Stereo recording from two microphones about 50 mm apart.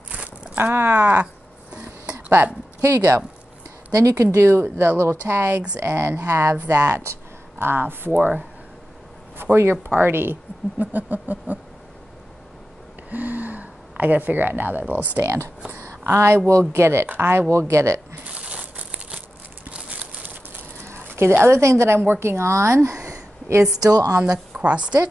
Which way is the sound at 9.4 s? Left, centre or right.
Right.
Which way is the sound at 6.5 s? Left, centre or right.
Right.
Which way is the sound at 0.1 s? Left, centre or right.
Right.